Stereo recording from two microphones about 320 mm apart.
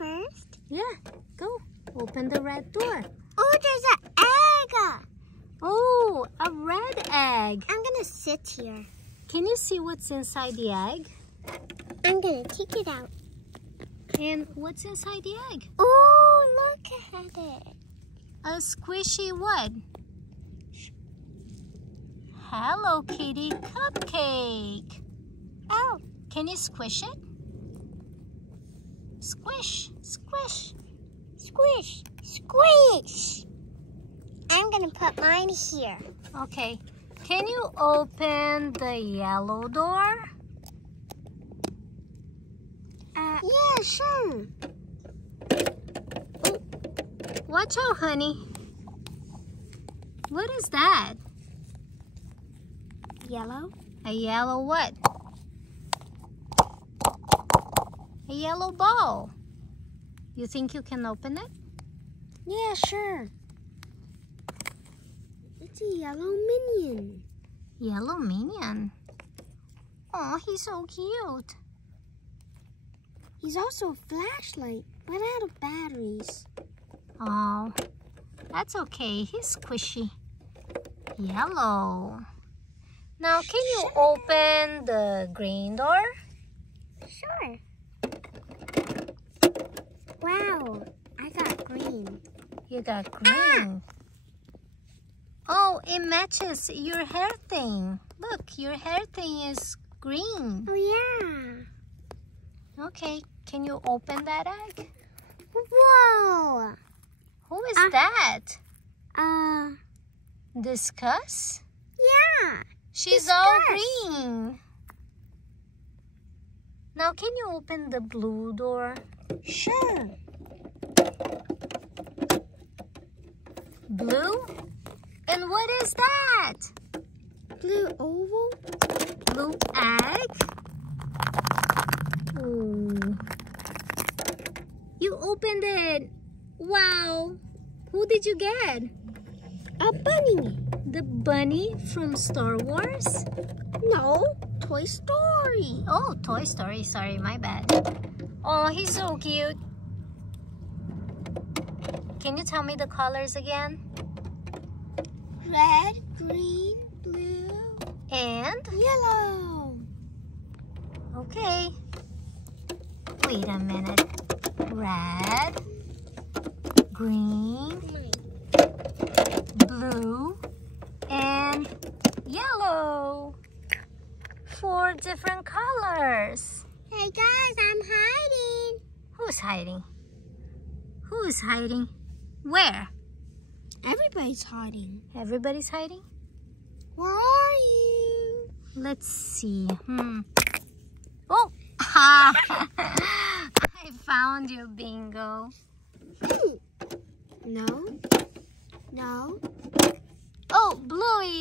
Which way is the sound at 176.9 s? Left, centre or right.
Right.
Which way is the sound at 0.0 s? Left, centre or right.
Centre.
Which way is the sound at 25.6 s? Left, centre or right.
Centre.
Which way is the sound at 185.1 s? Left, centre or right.
Centre.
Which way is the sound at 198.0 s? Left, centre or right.
Centre.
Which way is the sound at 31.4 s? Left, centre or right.
Centre.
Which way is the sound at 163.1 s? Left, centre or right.
Centre.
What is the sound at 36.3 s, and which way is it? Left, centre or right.
Speech, centre.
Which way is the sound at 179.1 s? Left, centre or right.
Centre.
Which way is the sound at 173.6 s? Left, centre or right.
Right.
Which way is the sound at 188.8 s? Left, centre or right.
Centre.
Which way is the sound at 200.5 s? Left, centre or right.
Centre.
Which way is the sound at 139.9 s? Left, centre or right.
Centre.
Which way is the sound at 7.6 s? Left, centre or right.
Right.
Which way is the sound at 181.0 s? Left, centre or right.
Centre.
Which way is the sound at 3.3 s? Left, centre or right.
Centre.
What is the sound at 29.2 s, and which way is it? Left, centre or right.
Speech, centre.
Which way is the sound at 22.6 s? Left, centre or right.
Centre.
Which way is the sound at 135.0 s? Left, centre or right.
Centre.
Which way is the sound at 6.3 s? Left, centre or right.
Centre.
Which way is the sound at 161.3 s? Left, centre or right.
Centre.